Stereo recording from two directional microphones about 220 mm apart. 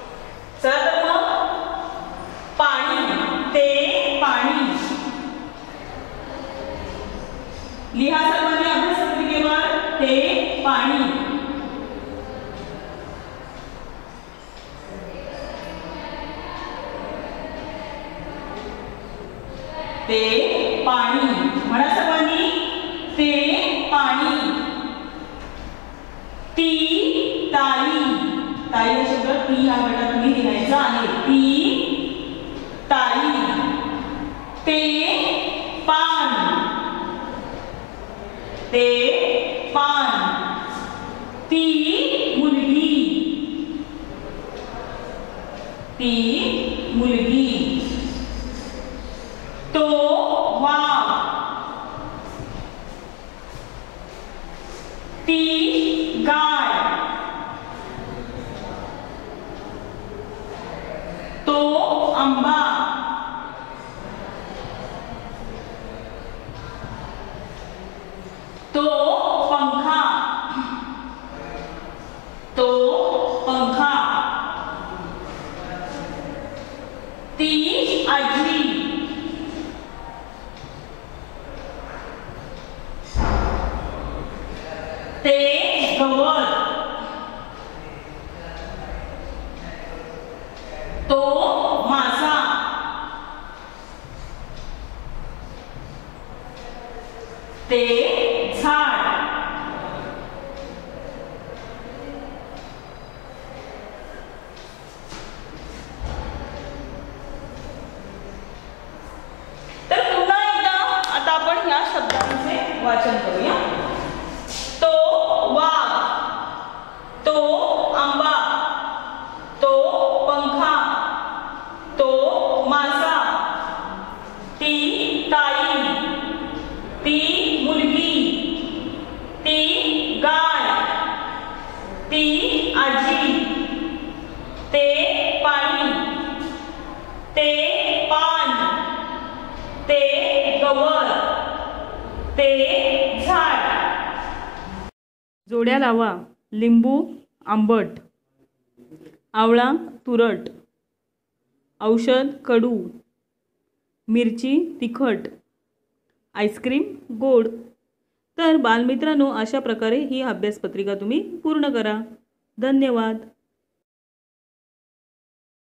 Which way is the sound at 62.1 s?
15° left (ahead or behind).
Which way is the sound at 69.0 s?
40° left (ahead or behind).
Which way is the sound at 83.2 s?
25° left (ahead or behind).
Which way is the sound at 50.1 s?
35° left (ahead or behind).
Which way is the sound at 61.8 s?
40° left (ahead or behind).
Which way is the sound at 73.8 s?
15° left (ahead or behind).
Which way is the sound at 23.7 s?
15° left (ahead or behind).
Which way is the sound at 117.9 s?
15° left (ahead or behind).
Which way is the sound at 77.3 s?
10° left (ahead or behind).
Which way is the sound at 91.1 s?
15° left (ahead or behind).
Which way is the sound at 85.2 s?
15° left (ahead or behind).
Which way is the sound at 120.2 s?
15° left (ahead or behind).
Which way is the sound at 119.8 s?
40° left (ahead or behind).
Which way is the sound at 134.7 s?
10° left (ahead or behind).